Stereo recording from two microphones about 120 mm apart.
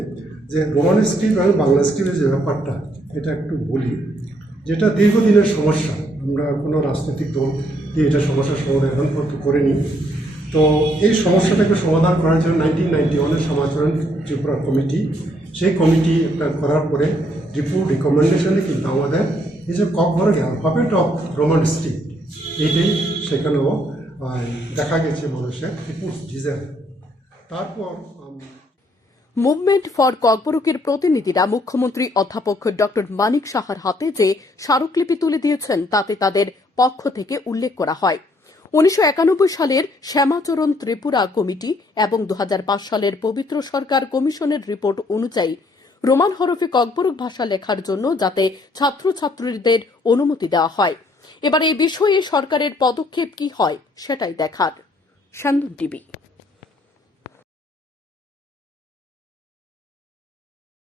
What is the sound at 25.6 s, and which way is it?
Speech, 15° left (ahead or behind).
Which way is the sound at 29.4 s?
30° left (ahead or behind).